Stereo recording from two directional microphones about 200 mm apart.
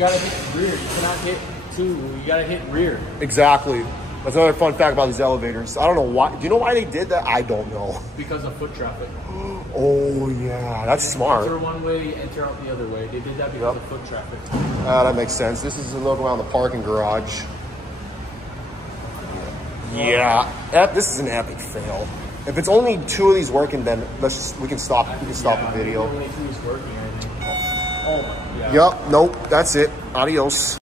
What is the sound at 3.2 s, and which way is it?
Speech, 5° right (ahead or behind).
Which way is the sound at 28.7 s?
15° right (ahead or behind).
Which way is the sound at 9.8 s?
15° right (ahead or behind).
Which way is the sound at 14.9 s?
20° right (ahead or behind).